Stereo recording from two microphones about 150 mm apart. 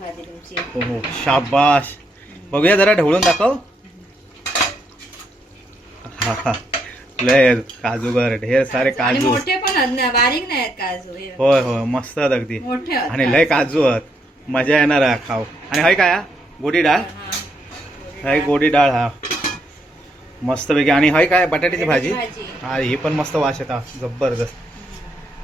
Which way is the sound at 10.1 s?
90° left.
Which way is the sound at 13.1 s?
5° left (ahead or behind).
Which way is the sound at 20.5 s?
Centre (ahead or behind).